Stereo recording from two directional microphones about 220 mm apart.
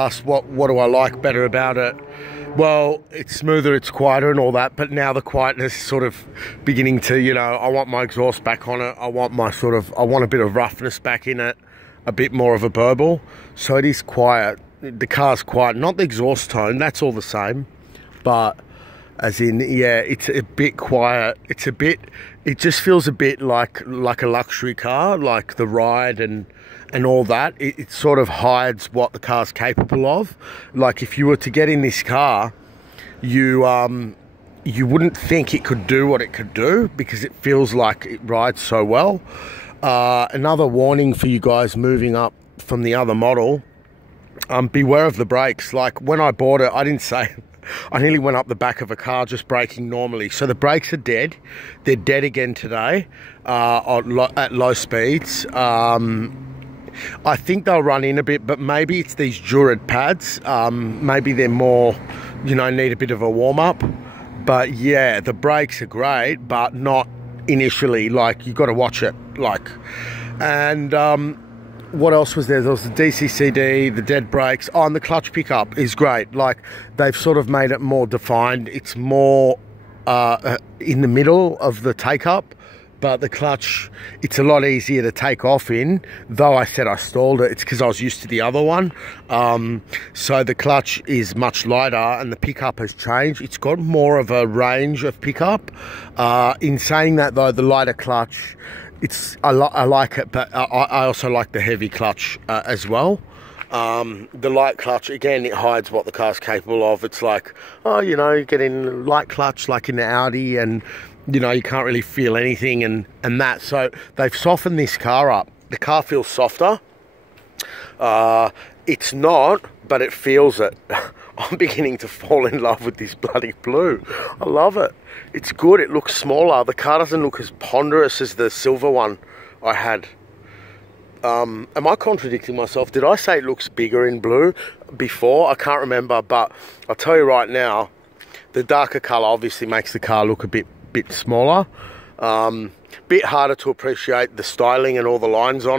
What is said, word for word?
Asked what what do I like better about it? Well, it's smoother, it's quieter and all that, but now the quietness is sort of beginning to, you know, I want my exhaust back on it. I want my sort of, I want a bit of roughness back in it, a bit more of a burble. So it is quiet. The car's quiet, not the exhaust tone, that's all the same, but as in, yeah, it's a bit quiet. It's a bit, it just feels a bit like like a luxury car, like the ride and and all that. It, it sort of hides what the car's capable of. Like if you were to get in this car, you um you wouldn't think it could do what it could do because it feels like it rides so well. Uh, another warning for you guys moving up from the other model, um, beware of the brakes. Like when I bought it, I didn't say, I nearly went up the back of a car just braking normally. So the brakes are dead. They're dead again today uh, at low speeds. Um, I think they'll run in a bit, but maybe it's these Durid pads. Um, maybe they're more, you know, need a bit of a warm-up. But yeah, the brakes are great, but not initially. Like, you got to watch it. Like, and um, what else was there? There was the D C C D, the dead brakes. Oh, and the clutch pickup is great. Like, they've sort of made it more defined. It's more uh, in the middle of the take-up. But the clutch, it's a lot easier to take off in. Though I said I stalled it, it's because I was used to the other one. Um, so the clutch is much lighter and the pickup has changed. It's got more of a range of pickup. Uh, in saying that though, the lighter clutch, it's I, li I like it, but I, I also like the heavy clutch uh, as well. Um, the light clutch, again, it hides what the car's capable of. It's like, oh, you know, you get in light clutch like in the Audi and, you know, you can't really feel anything and, and that. So they've softened this car up. The car feels softer. Uh, it's not, but it feels it. I'm beginning to fall in love with this bloody blue. I love it. It's good. It looks smaller. The car doesn't look as ponderous as the silver one I had. Um, am I contradicting myself? Did I say it looks bigger in blue before? I can't remember, but I'll tell you right now, the darker colour obviously makes the car look a bit bit smaller, um, bit harder to appreciate the styling and all the lines on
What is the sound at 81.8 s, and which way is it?
Speech, 5° left (ahead or behind).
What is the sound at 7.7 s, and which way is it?
Speech, 5° left (ahead or behind).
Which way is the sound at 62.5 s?
Centre (ahead or behind).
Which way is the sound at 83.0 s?
15° right (ahead or behind).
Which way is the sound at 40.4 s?
20° left (ahead or behind).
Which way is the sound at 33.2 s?
10° right (ahead or behind).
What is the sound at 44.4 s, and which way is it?
Speech, 5° left (ahead or behind).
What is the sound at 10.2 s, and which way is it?
Speech, centre (ahead or behind).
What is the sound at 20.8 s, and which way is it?
Speech, 5° left (ahead or behind).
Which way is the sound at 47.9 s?
15° left (ahead or behind).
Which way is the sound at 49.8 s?
5° right (ahead or behind).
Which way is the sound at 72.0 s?
20° left (ahead or behind).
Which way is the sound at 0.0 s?
Centre (ahead or behind).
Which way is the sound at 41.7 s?
30° left (ahead or behind).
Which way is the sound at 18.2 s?
20° left (ahead or behind).